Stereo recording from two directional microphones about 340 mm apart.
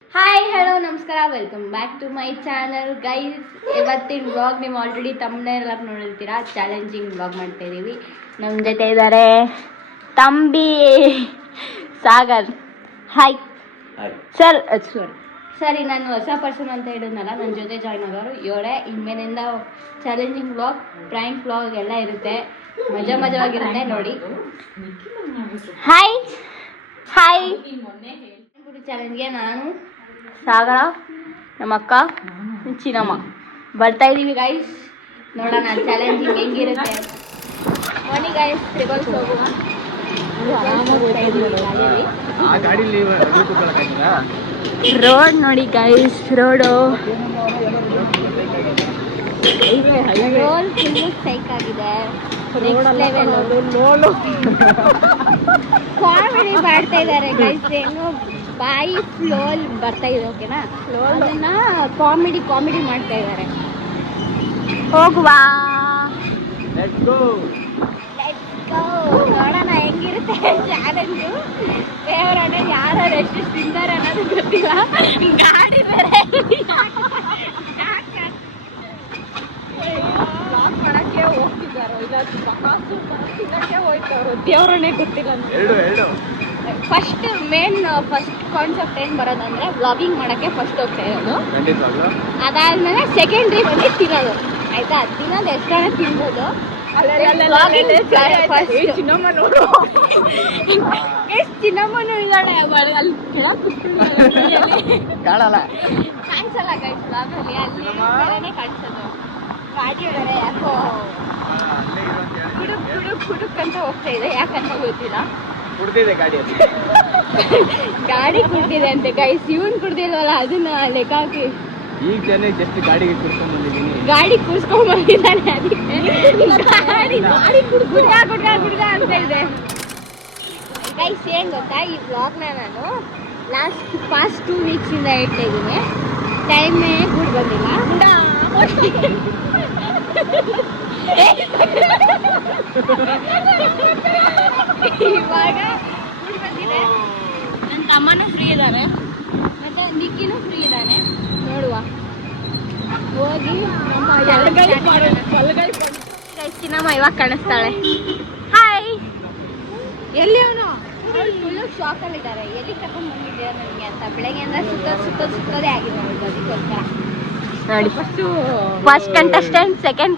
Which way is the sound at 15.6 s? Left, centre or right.
Centre.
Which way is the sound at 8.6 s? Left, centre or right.
Centre.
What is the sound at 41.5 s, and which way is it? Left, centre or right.
Speech, right.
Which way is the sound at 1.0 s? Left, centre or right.
Centre.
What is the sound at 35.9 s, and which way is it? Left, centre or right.
Speech, centre.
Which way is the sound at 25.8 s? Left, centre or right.
Centre.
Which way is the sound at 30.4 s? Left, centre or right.
Centre.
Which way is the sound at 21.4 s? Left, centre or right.
Centre.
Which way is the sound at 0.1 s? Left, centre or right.
Centre.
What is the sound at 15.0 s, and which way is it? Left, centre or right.
A woman's voice, right.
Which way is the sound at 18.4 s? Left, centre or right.
Centre.